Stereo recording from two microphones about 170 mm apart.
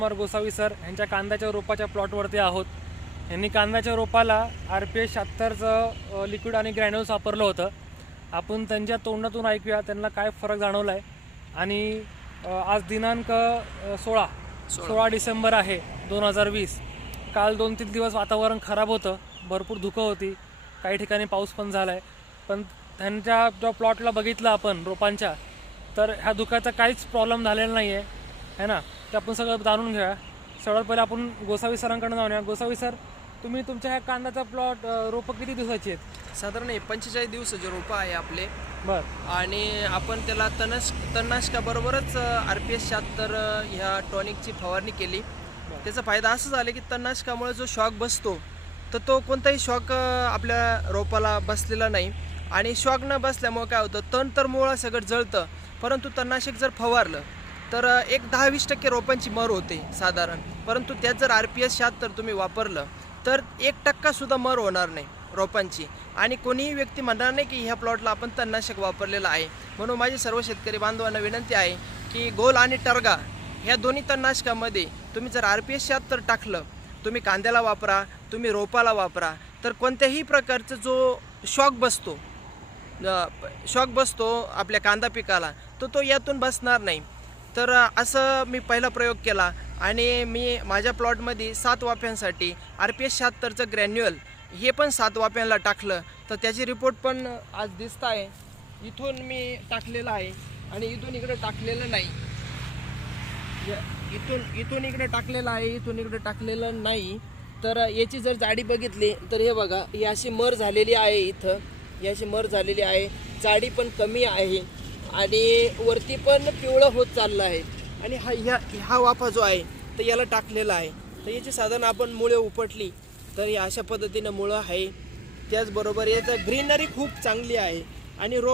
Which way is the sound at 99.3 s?
55° left (ahead or behind).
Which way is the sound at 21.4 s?
10° right (ahead or behind).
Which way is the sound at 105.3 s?
15° left (ahead or behind).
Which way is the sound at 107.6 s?
35° left (ahead or behind).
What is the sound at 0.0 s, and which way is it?
Speech, 10° right (ahead or behind).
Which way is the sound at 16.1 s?
10° right (ahead or behind).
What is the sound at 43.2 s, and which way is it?
Speech, 15° left (ahead or behind).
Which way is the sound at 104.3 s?
60° left (ahead or behind).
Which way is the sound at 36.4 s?
20° left (ahead or behind).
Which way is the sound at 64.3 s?
15° left (ahead or behind).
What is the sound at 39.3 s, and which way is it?
Speech, 25° left (ahead or behind).